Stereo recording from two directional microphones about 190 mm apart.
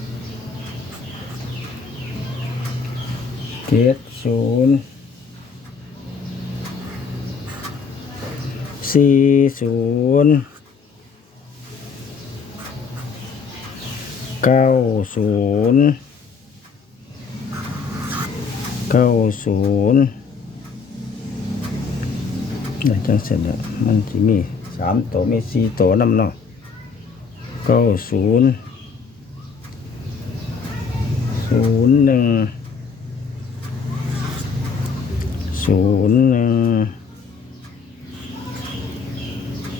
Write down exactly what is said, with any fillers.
เจ็ดศูนย์สี่ศูนย์เก้าศูนย์เก้าศูนย์นี่จังเสร็จแล้วมันจะมีสามตัวมีสี่ตัวน้ำเนาะเก้าศูนย์ศูนย์หนึ่งศูนย์หนึ่ง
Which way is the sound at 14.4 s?
40° left (ahead or behind).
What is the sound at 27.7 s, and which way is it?
Speech, 50° left (ahead or behind).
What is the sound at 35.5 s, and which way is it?
Speech, 45° left (ahead or behind).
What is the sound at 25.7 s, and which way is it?
Speech, 50° left (ahead or behind).